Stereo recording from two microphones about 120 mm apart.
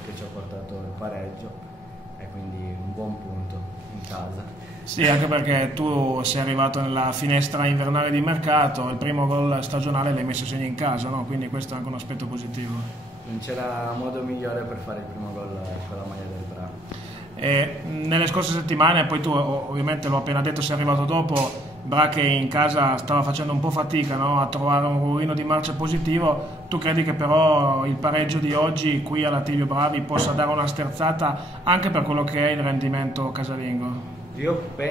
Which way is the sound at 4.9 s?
45° right (ahead or behind).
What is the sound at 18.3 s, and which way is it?
A man's voice, 40° right (ahead or behind).